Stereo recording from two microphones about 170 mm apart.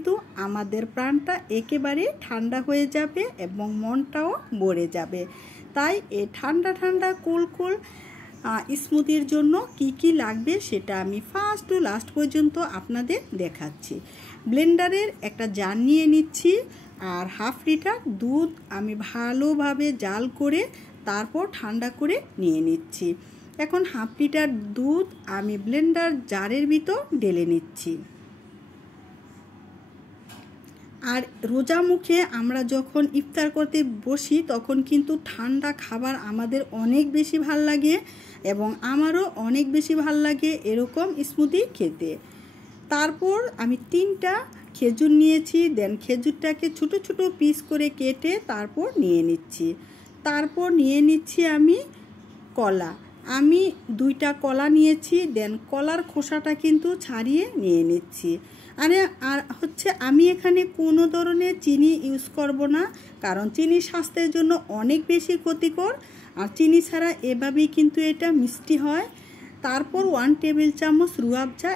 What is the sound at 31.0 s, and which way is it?
Speech, 5° left (ahead or behind).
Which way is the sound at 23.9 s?
5° left (ahead or behind).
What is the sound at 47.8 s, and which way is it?
A woman's voice, 5° left (ahead or behind).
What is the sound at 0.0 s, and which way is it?
A woman's voice, 5° left (ahead or behind).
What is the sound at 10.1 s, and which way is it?
A woman's voice, 5° left (ahead or behind).